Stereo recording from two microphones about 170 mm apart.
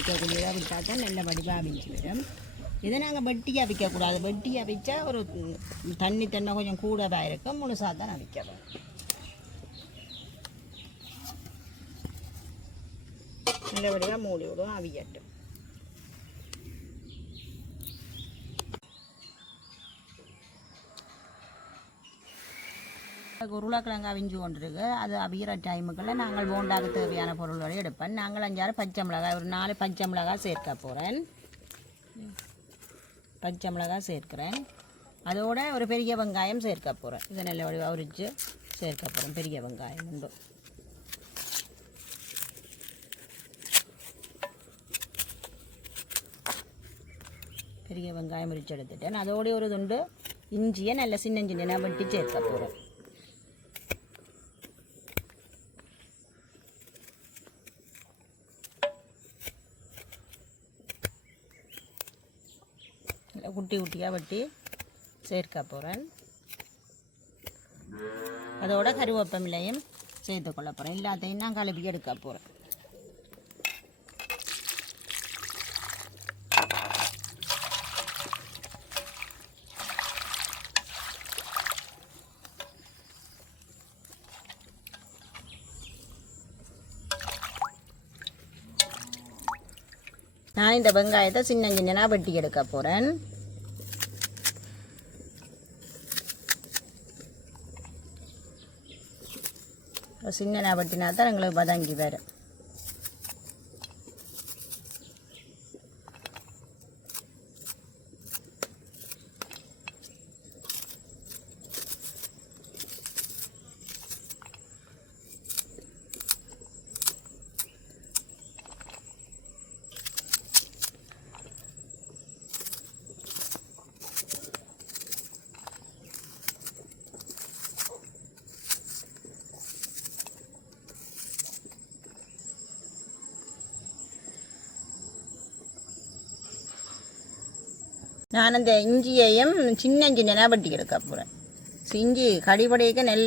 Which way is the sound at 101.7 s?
15° left (ahead or behind).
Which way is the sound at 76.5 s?
30° left (ahead or behind).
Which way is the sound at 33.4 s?
40° left (ahead or behind).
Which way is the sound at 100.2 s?
25° left (ahead or behind).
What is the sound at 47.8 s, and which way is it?
Speech, 35° left (ahead or behind).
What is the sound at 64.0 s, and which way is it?
Speech, 30° left (ahead or behind).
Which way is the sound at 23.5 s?
25° left (ahead or behind).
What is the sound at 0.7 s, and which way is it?
Speech, 50° left (ahead or behind).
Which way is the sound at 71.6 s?
30° left (ahead or behind).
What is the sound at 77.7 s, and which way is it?
Liquid, centre (ahead or behind).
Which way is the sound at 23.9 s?
25° left (ahead or behind).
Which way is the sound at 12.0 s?
55° left (ahead or behind).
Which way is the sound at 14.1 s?
40° left (ahead or behind).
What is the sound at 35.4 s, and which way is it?
A woman's voice, 20° left (ahead or behind).